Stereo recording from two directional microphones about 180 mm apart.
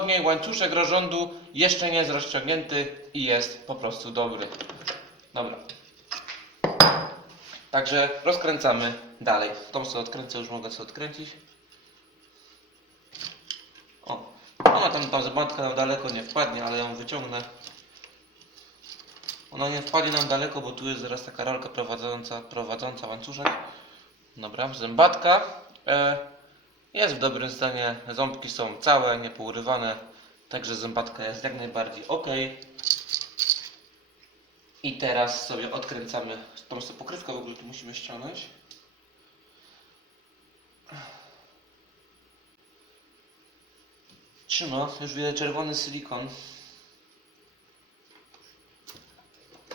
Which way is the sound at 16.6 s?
20° right (ahead or behind).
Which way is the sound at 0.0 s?
30° right (ahead or behind).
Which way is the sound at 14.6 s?
20° right (ahead or behind).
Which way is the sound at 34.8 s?
20° right (ahead or behind).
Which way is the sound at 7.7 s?
25° right (ahead or behind).